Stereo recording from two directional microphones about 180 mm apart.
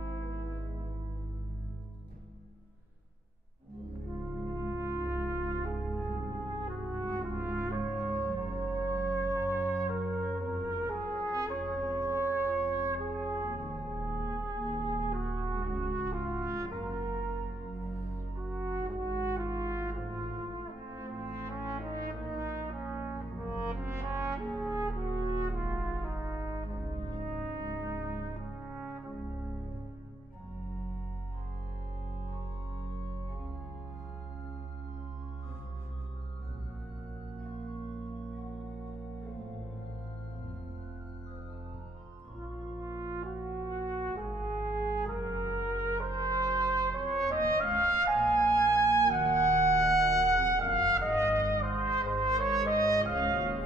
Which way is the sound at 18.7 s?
15° right (ahead or behind).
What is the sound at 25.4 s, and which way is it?
Brass instrument, 10° right (ahead or behind).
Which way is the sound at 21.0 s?
15° right (ahead or behind).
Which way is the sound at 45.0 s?
15° right (ahead or behind).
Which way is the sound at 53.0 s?
20° right (ahead or behind).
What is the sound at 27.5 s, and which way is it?
Music, 20° right (ahead or behind).